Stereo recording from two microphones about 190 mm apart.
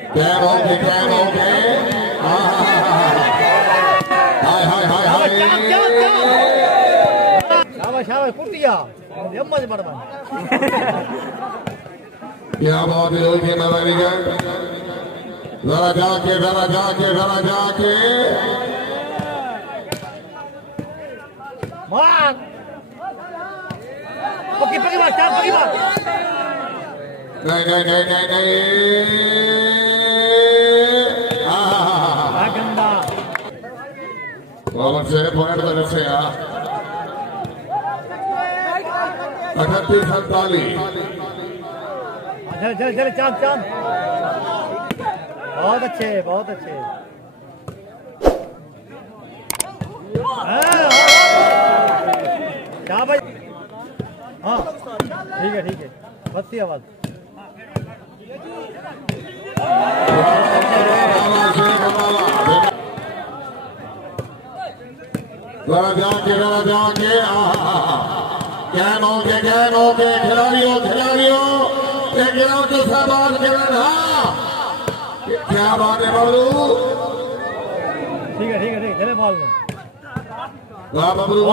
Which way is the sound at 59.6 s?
15° right (ahead or behind).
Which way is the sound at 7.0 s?
40° right (ahead or behind).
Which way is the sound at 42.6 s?
55° right (ahead or behind).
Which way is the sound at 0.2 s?
25° left (ahead or behind).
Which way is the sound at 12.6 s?
25° left (ahead or behind).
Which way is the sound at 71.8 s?
25° left (ahead or behind).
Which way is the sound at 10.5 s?
15° right (ahead or behind).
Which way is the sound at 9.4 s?
50° right (ahead or behind).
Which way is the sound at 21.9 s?
55° right (ahead or behind).